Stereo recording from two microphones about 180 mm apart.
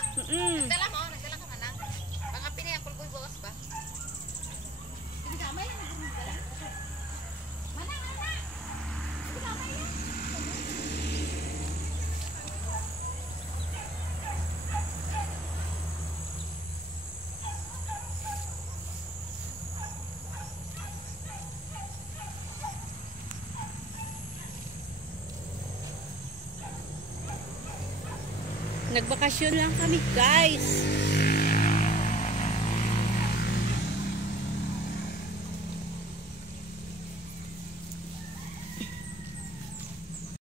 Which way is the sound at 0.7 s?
30° left (ahead or behind).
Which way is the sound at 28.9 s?
40° right (ahead or behind).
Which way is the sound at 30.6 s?
70° left (ahead or behind).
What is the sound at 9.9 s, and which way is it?
Vehicle, 50° left (ahead or behind).